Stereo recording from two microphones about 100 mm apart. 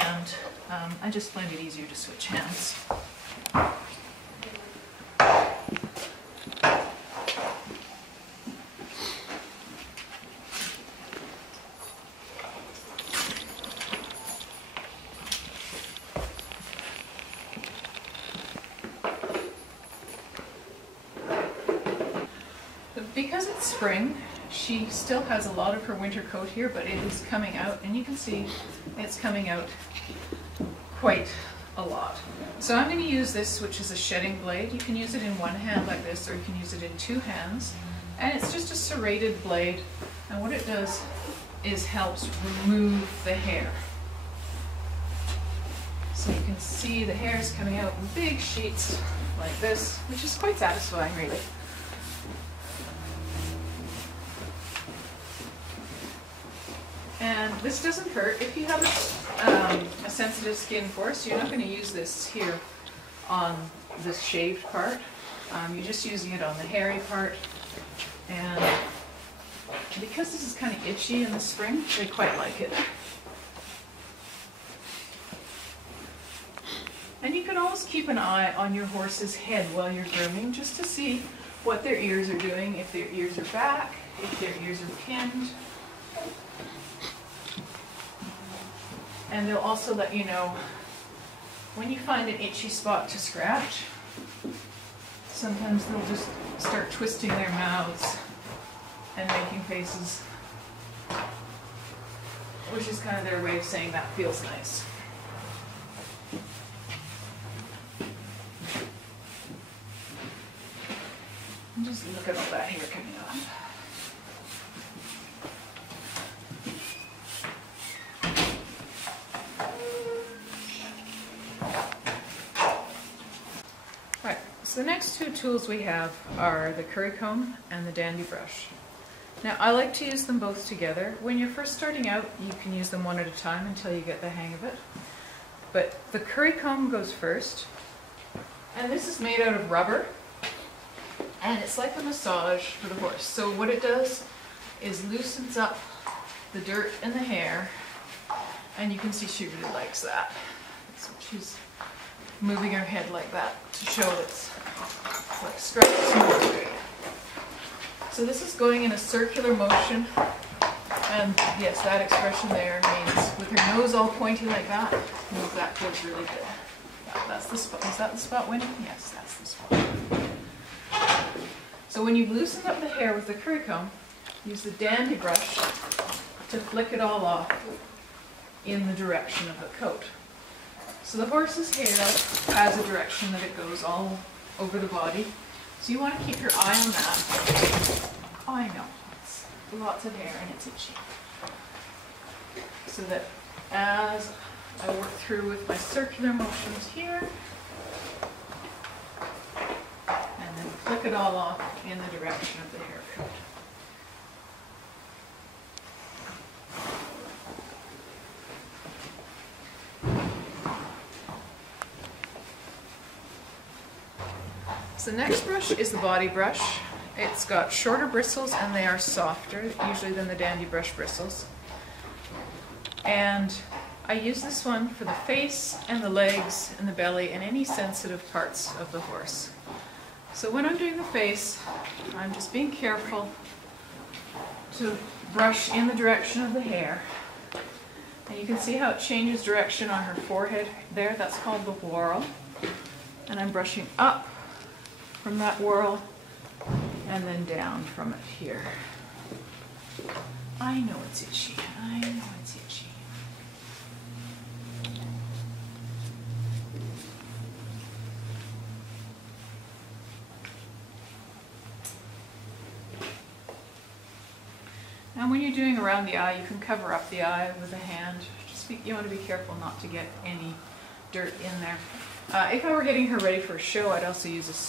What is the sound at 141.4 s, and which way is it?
A woman's voice, centre (ahead or behind).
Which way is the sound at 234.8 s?
10° right (ahead or behind).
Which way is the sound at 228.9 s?
Centre (ahead or behind).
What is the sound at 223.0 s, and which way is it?
A woman's voice, 10° left (ahead or behind).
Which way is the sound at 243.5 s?
20° right (ahead or behind).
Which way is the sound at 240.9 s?
15° right (ahead or behind).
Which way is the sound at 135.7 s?
20° left (ahead or behind).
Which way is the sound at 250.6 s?
5° right (ahead or behind).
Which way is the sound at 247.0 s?
30° right (ahead or behind).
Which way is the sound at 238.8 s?
15° right (ahead or behind).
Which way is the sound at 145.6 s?
Centre (ahead or behind).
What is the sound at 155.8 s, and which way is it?
Speech, 5° right (ahead or behind).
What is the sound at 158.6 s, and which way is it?
A woman's voice, 5° right (ahead or behind).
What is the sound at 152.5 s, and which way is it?
A woman's voice, centre (ahead or behind).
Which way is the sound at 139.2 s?
5° right (ahead or behind).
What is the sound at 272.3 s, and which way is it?
Speech, 15° right (ahead or behind).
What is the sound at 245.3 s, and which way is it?
Speech, 35° right (ahead or behind).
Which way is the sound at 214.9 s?
5° left (ahead or behind).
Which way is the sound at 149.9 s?
5° right (ahead or behind).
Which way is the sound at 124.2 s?
15° left (ahead or behind).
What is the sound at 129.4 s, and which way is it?
A woman's voice, 15° left (ahead or behind).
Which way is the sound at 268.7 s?
Centre (ahead or behind).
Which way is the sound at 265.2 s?
10° right (ahead or behind).